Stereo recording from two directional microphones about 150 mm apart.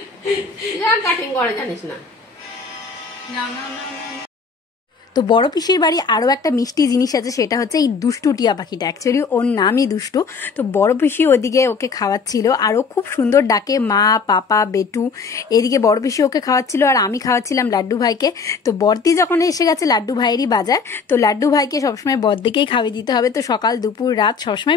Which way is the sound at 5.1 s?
30° left (ahead or behind).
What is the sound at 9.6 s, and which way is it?
Speech, 25° left (ahead or behind).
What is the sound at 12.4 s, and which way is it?
Speech, 20° left (ahead or behind).